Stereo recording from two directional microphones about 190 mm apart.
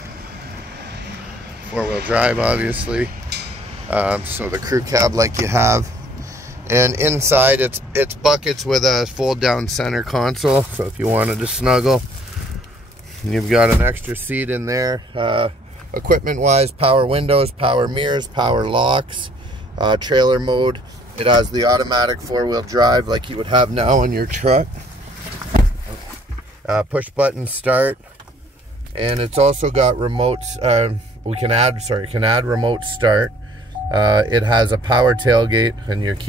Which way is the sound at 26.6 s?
5° right (ahead or behind).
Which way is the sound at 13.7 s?
10° right (ahead or behind).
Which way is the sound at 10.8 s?
15° right (ahead or behind).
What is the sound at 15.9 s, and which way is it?
Speech, 45° right (ahead or behind).